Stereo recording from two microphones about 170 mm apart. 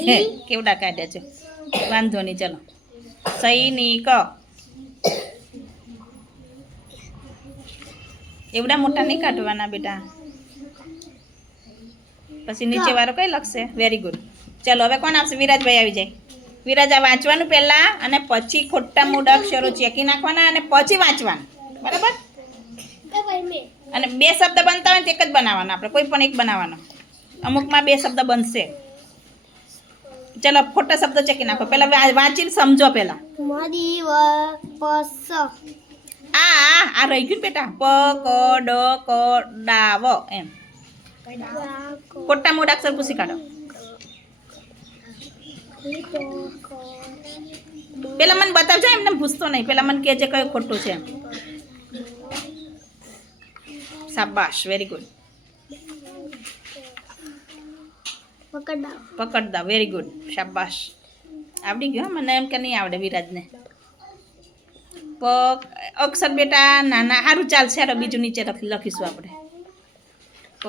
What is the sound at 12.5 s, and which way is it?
A woman's voice, 5° right (ahead or behind).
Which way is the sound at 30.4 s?
5° right (ahead or behind).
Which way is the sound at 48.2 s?
10° right (ahead or behind).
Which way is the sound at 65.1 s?
5° right (ahead or behind).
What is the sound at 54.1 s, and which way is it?
A woman's voice, 10° right (ahead or behind).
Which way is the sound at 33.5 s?
20° right (ahead or behind).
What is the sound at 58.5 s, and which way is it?
A woman's voice, 5° right (ahead or behind).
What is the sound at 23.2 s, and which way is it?
Speech, 25° right (ahead or behind).